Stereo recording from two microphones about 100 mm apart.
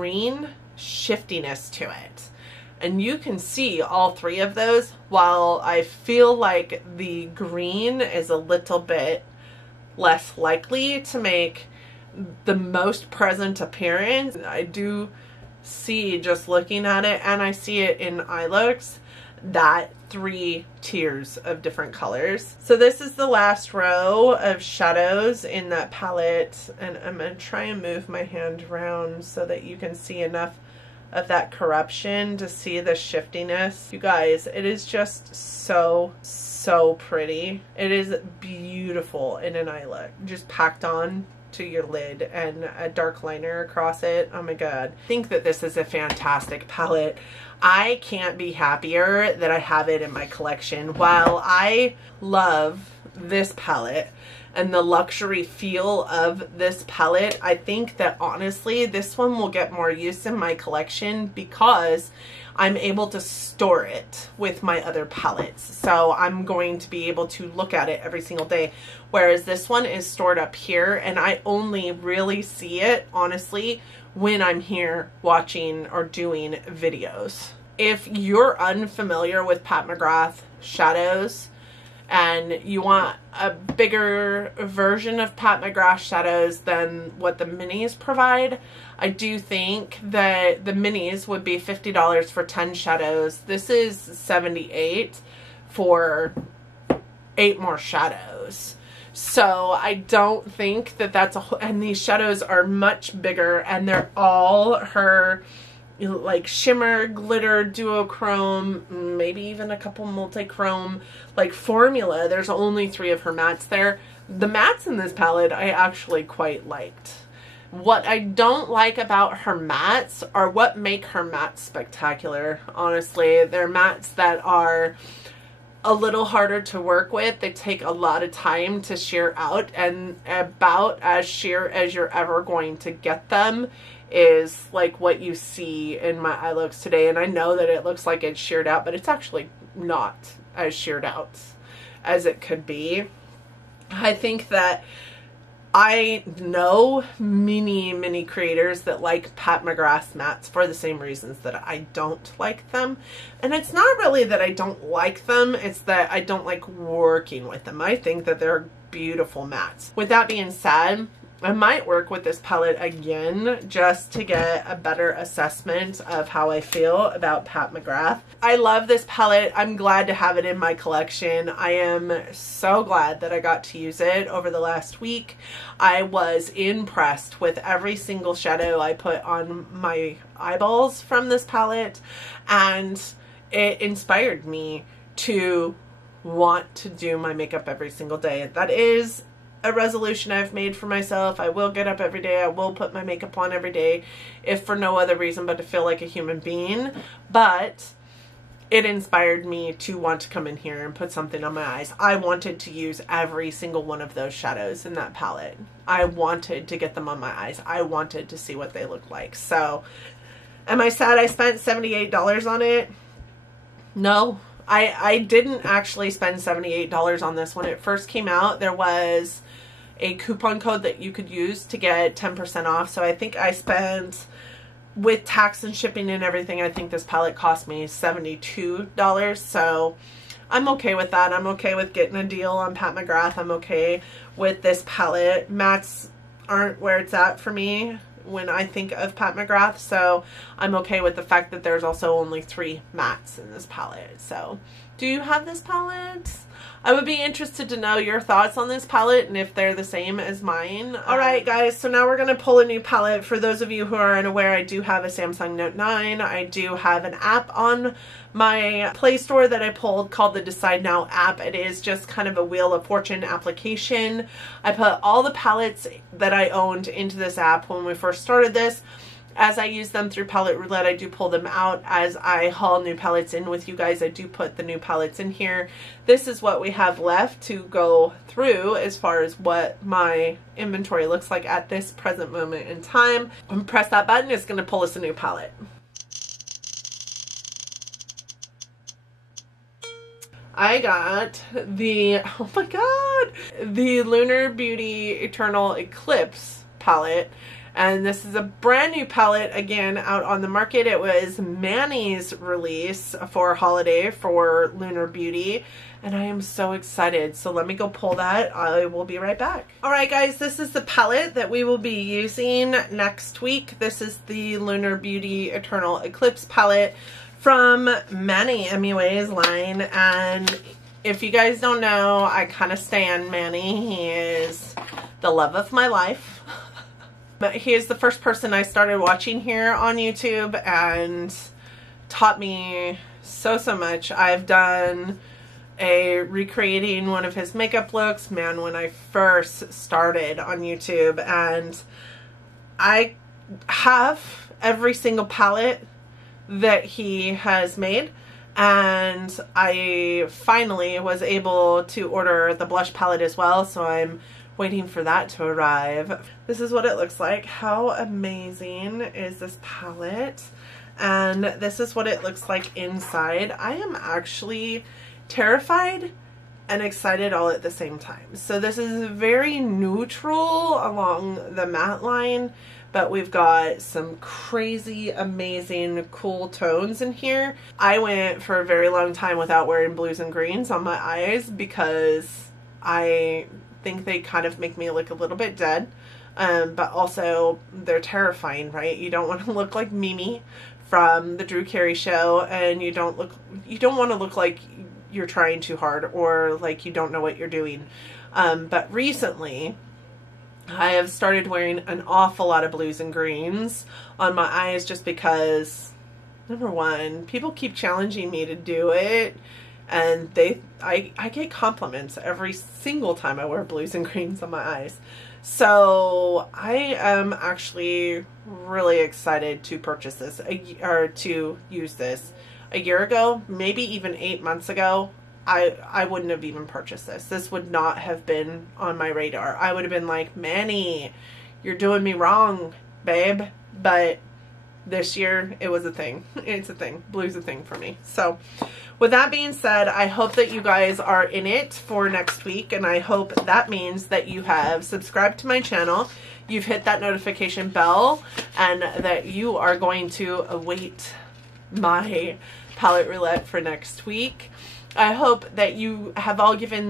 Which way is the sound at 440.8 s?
15° left (ahead or behind).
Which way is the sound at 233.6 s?
Centre (ahead or behind).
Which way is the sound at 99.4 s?
Centre (ahead or behind).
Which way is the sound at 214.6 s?
Centre (ahead or behind).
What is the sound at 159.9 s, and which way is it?
A woman's voice, centre (ahead or behind).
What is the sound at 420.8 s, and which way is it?
A woman's voice, 5° left (ahead or behind).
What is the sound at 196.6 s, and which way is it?
Speech, 10° left (ahead or behind).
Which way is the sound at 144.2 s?
5° left (ahead or behind).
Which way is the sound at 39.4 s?
10° right (ahead or behind).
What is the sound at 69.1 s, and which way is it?
Speech, centre (ahead or behind).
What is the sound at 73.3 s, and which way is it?
Speech, centre (ahead or behind).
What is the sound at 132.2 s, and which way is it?
Speech, 10° left (ahead or behind).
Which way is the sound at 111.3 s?
10° left (ahead or behind).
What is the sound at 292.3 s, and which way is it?
Speech, 10° left (ahead or behind).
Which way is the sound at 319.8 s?
5° left (ahead or behind).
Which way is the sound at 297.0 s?
10° left (ahead or behind).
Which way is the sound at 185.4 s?
5° left (ahead or behind).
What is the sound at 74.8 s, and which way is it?
Speech, 10° left (ahead or behind).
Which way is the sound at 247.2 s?
10° left (ahead or behind).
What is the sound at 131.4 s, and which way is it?
Speech, 10° left (ahead or behind).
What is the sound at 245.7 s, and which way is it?
Speech, centre (ahead or behind).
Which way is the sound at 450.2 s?
15° left (ahead or behind).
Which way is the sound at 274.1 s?
Centre (ahead or behind).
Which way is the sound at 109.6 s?
10° left (ahead or behind).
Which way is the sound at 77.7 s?
5° right (ahead or behind).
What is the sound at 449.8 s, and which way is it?
A woman's voice, centre (ahead or behind).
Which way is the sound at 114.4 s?
Centre (ahead or behind).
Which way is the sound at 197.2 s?
Centre (ahead or behind).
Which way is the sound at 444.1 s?
Centre (ahead or behind).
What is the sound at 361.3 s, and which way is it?
Speech, 5° left (ahead or behind).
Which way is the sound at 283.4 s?
10° left (ahead or behind).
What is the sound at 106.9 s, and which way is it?
A woman's voice, centre (ahead or behind).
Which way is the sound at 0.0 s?
10° right (ahead or behind).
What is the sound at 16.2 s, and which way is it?
A woman's voice, 5° left (ahead or behind).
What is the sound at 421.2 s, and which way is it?
Speech, 15° left (ahead or behind).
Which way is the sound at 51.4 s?
Centre (ahead or behind).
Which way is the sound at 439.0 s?
5° left (ahead or behind).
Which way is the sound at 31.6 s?
5° right (ahead or behind).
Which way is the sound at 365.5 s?
5° left (ahead or behind).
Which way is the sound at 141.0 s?
Centre (ahead or behind).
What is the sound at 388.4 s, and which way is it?
Speech, 5° left (ahead or behind).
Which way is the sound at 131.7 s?
Centre (ahead or behind).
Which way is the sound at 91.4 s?
5° right (ahead or behind).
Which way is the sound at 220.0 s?
Centre (ahead or behind).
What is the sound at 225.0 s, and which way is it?
Speech, centre (ahead or behind).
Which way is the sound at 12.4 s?
5° right (ahead or behind).